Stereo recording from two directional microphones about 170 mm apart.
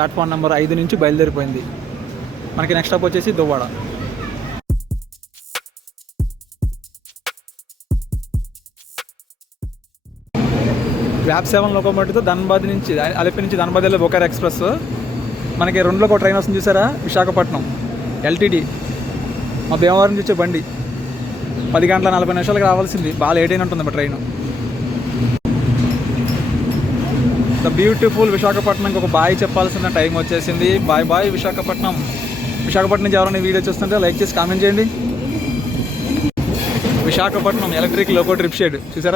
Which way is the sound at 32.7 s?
10° right (ahead or behind).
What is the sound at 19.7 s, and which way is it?
Speech, 25° right (ahead or behind).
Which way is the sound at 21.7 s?
5° right (ahead or behind).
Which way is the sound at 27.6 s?
10° right (ahead or behind).